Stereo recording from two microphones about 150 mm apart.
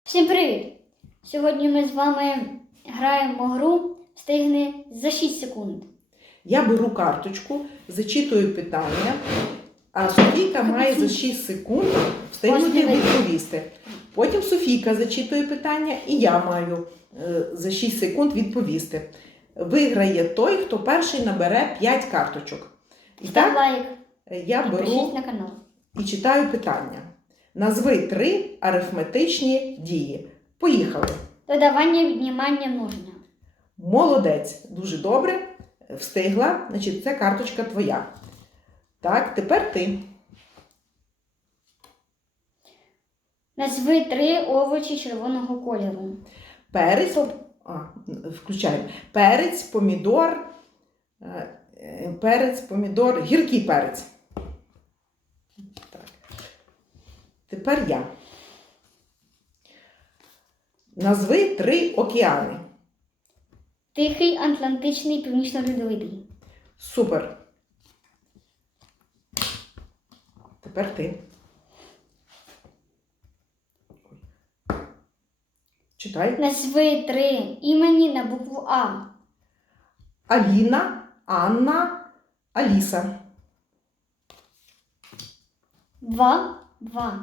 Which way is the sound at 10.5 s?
10° right (ahead or behind).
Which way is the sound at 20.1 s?
15° right (ahead or behind).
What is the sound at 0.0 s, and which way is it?
A woman's voice, 15° right (ahead or behind).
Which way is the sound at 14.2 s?
15° right (ahead or behind).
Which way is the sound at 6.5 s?
15° right (ahead or behind).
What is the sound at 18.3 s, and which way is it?
A woman's voice, 15° right (ahead or behind).